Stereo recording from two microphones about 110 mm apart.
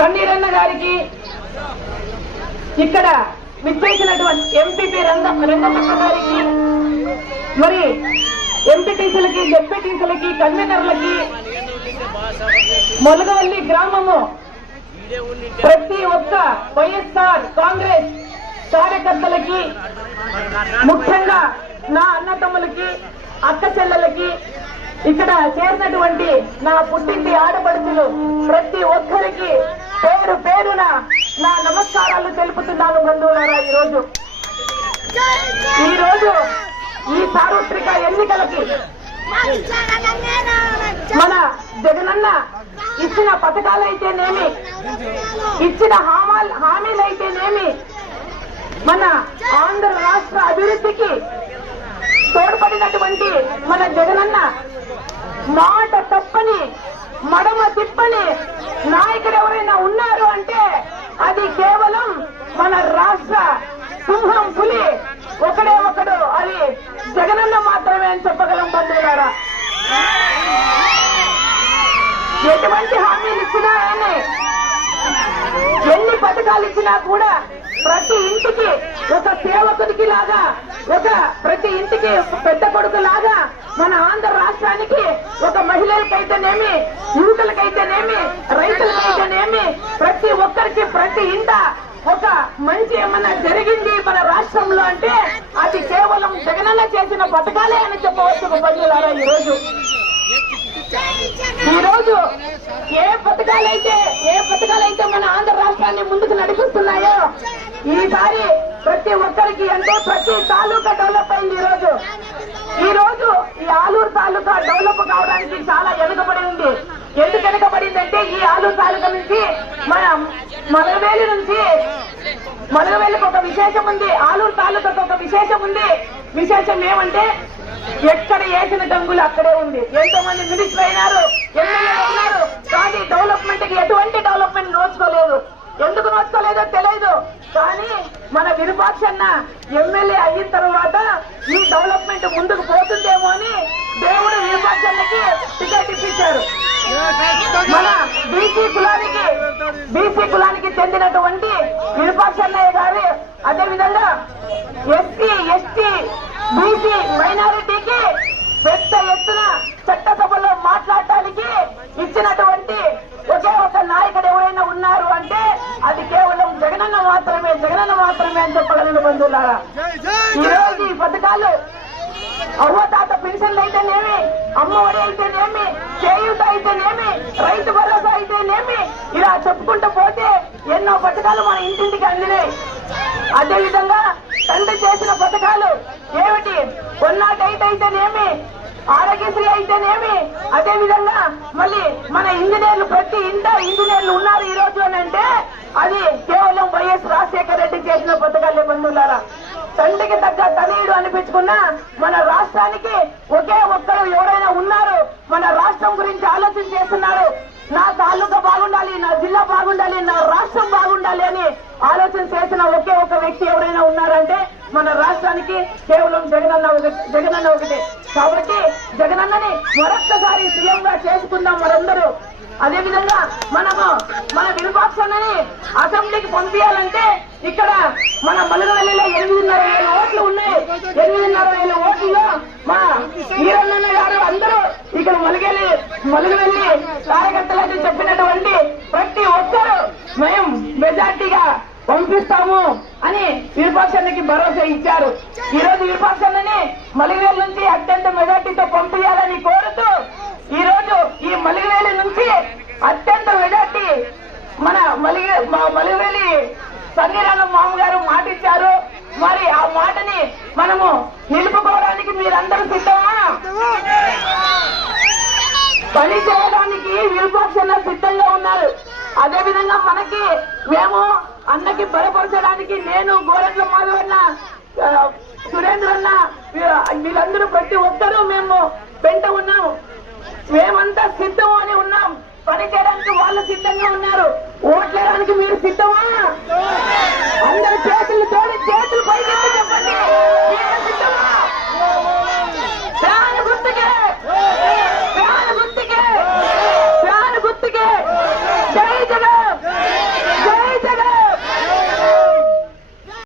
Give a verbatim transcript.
కన్నీరన్న గారికి ఇక్కడ విచ్చేసినటువంటి ఎంపీపీ రంగప్ప గారికి మరి ఎంపీటీసీలకి డిప్యూటీసీలకి కన్వీనర్లకి మొలగవల్లి గ్రామము ప్రతి ఒక్క వైఎస్ఆర్ కాంగ్రెస్ కార్యకర్తలకి ముఖ్యంగా నా అన్నతమ్ములకి అక్క చెల్లెలకి ఇక్కడ చేరినటువంటి నా పుట్టింటి ఆడపడుచులు ప్రతి ఒక్కరికి పేరు పేరున నా నమస్కారాలు తెలుపుతున్నాను బంధువులారా. ఈరోజు ఈరోజు ఈ సార్వత్రిక ఎన్నికలకి మన జగనన్న ఇచ్చిన పథకాలైతేనేమి, ఇచ్చిన హామీలైతేనేమి, మన ఆంధ్ర రాష్ట్ర అభివృద్ధికి తోడ్పడినటువంటి మన జగనన్న మాట తప్పని మడమ తిప్పని నాయకుడు ఎవరైనా ఉన్నారు అంటే అది కేవలం మన రాష్ట్ర సింహం పులి ఒకడే ఒకడు, అది జగనన్న మాత్రమే అని చెప్పగలం బంధువులారా. ఎటువంటి హామీలు ఇచ్చినా అని ఎన్ని పథకాలు ఇచ్చినా కూడా ప్రతి ఇంటికి ఒక సేవకుడికి లాగా, ఒక ప్రతి ఇంటికి పెద్ద కొడుకు లాగా మన ఆంధ్ర రాష్ట్రానికి ఒక మహిళలకైతేనేమి, యువకులకైతేనేమి, రైతులకైతేనేమి ప్రతి ఒక్కరికి ప్రతి ఇంట ఒక మంచి ఏమన్నా జరిగింది మన రాష్ట్రంలో అంటే అది కేవలం జగనన్న చేసిన పథకాలే అని చెప్పవచ్చు బంధువులారా. ఈరోజు ఈరోజు ఏ పథకాలైతే ఏ పథకాలైతే మన ఆంధ్ర రాష్ట్రాన్ని ముందుకు నడిపిస్తున్నాయో ఈసారి ప్రతి ఒక్కరికి అంటే ప్రతి తాలూకా డెవలప్ అయింది. ఈరోజు ఈ రోజు ఈ ఆలూరు తాలూకా డెవలప్ కావడానికి చాలా వెనుకబడి ఉంది. ఎందుకు వెనుకబడిందంటే ఈ ఆలూరు తాలూకా నుంచి మన మలవేలి నుంచి మలవేలికి ఒక విశేషం ఉంది, ఆలూరు తాలూకాకు ఒక విశేషం ఉంది. విశేషం ఏమంటే ఎక్కడ వేసిన గంగులు అక్కడే ఉంది. ఎంతో మంది మినిస్టర్ అయినారు, ఎమ్మెల్యేలు ఉన్నారు, కానీ డెవలప్మెంట్ కి ఎటువంటి డెవలప్మెంట్ నోచుకోలేదు. ఎందుకు నోచుకోలేదో తెలియదు, కానీ మన విరూపాక్షన్న ఎమ్మెల్యే అయిన తర్వాత ఈ డెవలప్మెంట్ ముందుకు పోతుందేమో అని దేవుడు విరూపాక్షన్నకి టికెట్ ఇప్పించారు. మన బీసీ కులానికి బీసీ కులానికి చెందినటువంటి విరూపాక్షన్నయ్య గారు, అదేవిధంగా ఎస్సీ ఎస్టీ బీసీ మైనారిటీకి పెద్ద ఎత్తున చట్టసభలో మాట్లాడటానికి ఇచ్చినటువంటి ఒకే ఒక నాయకుడు ఎవరైనా ఉన్నారు అంటే అది కేవలం జగనన్న మాత్రమే, జగనన్న మాత్రమే అని చెప్పగలను బంధువులారా. ఈ రోజు ఈ పథకాలు అవ్వతాత పెన్షన్లు అయితేనేమి, అమ్మఒడి అయితేనేమి, చేయూత అయితేనేమి, రైతు భరోసా అయితేనేమి, ఇలా చెప్పుకుంటూ పోతే ఎన్నో పథకాలు మన ఇంటింటికి అందినాయి. అదేవిధంగా తండ్రి చేసిన పథకాలు ఏమిటి, కొన్నాటైతే అయితేనేమి, ఆరోగ్యశ్రీ అయితేనేమి, అదే విధంగా మళ్ళీ మన ఇంజనీర్లు ప్రతి ఇంట ఇంజనీర్లు ఉన్నారు ఈ రోజు అని అంటే అది కేవలం వైఎస్ రాజశేఖర రెడ్డి చేసిన పథకాలే బంధువులారా. తండ్రికి తగ్గ తనయుడు అనిపించుకున్న మన రాష్ట్రానికి ఒకే ఒక్కరు ఎవరైనా ఉన్నారు, మన రాష్ట్రం గురించి ఆలోచన చేస్తున్నారు, నా తాలూకా బాగుండాలి, నా జిల్లా బాగుండాలి, నా రాష్ట్రం బాగుండాలి అని ఆలోచన చేసిన ఒకే ఒక వ్యక్తి ఎవరైనా ఉన్నారంటే మన రాష్ట్రానికి కేవలం జగనన్న జగనన్న ఒకటే. కాబట్టి జగనన్నని మరొక్కసారి సీఎం గా చేసుకుందాం మనందరూ. అదేవిధంగా మనము మన విరూపాక్షన్నని అసెంబ్లీకి పంపించాలంటే ఇక్కడ మన మల్లనవల్లిలో ఎనిమిదిన్నర వేల ఓట్లు ఉన్నాయి. ఎనిమిదిన్నర వేల ఓట్లలో మా ఈరన్న గారు అందరూ ఇక్కడ మలిగెళ్ళి మలుగువెళ్ళి కార్యకర్తలని చెప్పినటువంటి ప్రతి ఒక్కరూ మేము మెజార్టీగా పంపిస్తాము అని విరూపాక్షన్నకి భరోసా ఇచ్చారు. ఈ రోజు విరూపాక్షన్నని మలిగవేలు నుంచి అత్యంత మెజార్టీతో పంపించాలని కోరుతూ ఈ రోజు ఈ మలిగవేలి నుంచి అత్యంత మెజార్టీ మన మలిగ మలిగవేలి సన్నీరాణ మామ గారు మాట ఇచ్చారు. మరి ఆ మాటని మనము నిలుపుకోవడానికి మీరందరూ సిద్ధమా? పని చేయడానికి విరూపాక్షన్న సిద్ధంగా ఉన్నారు. అదే విధంగా మనకి మేము అన్నకి బలపరచడానికి నేను గోరంట్ల మాధవన్న, సురేంద్రన్న వీళ్ళందరూ ప్రతి ఒక్కరూ మేము వెంట ఉన్నాం. మేమంతా సిద్ధం అని ఉన్నాం. పని చేయడానికి వాళ్ళు సిద్ధంగా ఉన్నారు. ఓట్లేయడానికి మీరు సిద్ధమా? అందరు చేతులు తోడి చేతులు పైకి చెప్పండి, సిద్ధమా? ఫ్యాన్ గుర్తుకే, ఫ్యాన్ గుర్తుకే, ఫ్యాన్ గుర్తుకే. జై జగన్, జై జగన్.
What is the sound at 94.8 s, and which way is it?
A man's voice, 25° right (ahead or behind).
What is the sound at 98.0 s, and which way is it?
A man's voice, 50° right (ahead or behind).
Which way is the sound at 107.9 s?
35° right (ahead or behind).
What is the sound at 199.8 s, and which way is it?
A man's voice, 30° right (ahead or behind).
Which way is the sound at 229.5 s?
55° right (ahead or behind).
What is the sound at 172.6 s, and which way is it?
A man's voice, 35° right (ahead or behind).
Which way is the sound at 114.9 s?
45° right (ahead or behind).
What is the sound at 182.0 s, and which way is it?
A man's voice, 25° right (ahead or behind).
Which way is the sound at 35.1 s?
Centre (ahead or behind).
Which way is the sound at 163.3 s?
25° right (ahead or behind).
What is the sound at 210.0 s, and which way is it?
A man's voice, 25° right (ahead or behind).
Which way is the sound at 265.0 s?
5° left (ahead or behind).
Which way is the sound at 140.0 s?
30° right (ahead or behind).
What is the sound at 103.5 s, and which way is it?
Speech, 50° right (ahead or behind).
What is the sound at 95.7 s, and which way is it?
Chatter, 30° right (ahead or behind).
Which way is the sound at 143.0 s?
25° right (ahead or behind).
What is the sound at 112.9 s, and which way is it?
A man's voice, 25° right (ahead or behind).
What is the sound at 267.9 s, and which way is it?
A man's voice, 25° right (ahead or behind).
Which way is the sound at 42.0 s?
25° right (ahead or behind).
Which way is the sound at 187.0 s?
30° right (ahead or behind).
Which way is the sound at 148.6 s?
45° right (ahead or behind).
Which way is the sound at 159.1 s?
25° right (ahead or behind).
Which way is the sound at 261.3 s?
20° right (ahead or behind).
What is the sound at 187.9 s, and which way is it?
A man's voice, 25° right (ahead or behind).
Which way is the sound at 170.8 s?
30° right (ahead or behind).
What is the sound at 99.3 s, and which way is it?
Speech, 70° right (ahead or behind).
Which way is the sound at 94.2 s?
40° right (ahead or behind).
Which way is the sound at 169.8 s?
15° right (ahead or behind).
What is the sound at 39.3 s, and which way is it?
Speech, centre (ahead or behind).